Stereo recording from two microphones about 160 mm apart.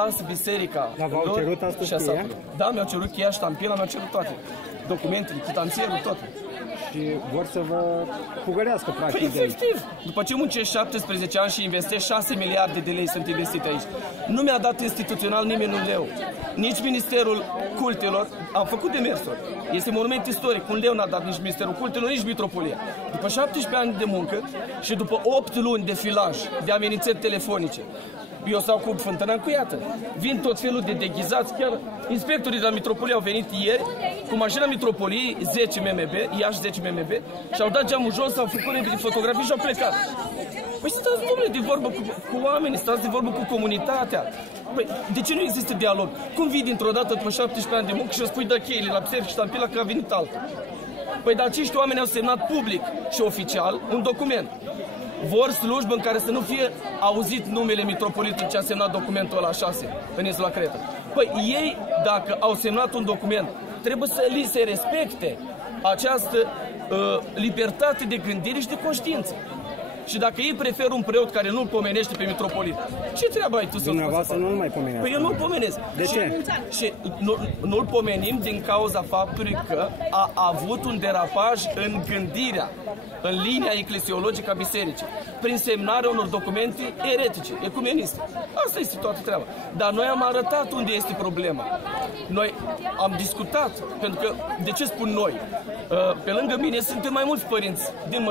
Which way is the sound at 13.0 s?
20° right (ahead or behind).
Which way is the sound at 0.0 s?
35° right (ahead or behind).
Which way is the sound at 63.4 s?
10° right (ahead or behind).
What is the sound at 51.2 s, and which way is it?
Speech, 45° right (ahead or behind).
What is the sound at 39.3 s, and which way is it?
Speech, 40° right (ahead or behind).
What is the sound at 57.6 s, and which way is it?
Speech, 45° right (ahead or behind).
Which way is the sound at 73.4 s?
40° right (ahead or behind).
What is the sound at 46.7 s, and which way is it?
Speech, 45° right (ahead or behind).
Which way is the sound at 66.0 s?
40° right (ahead or behind).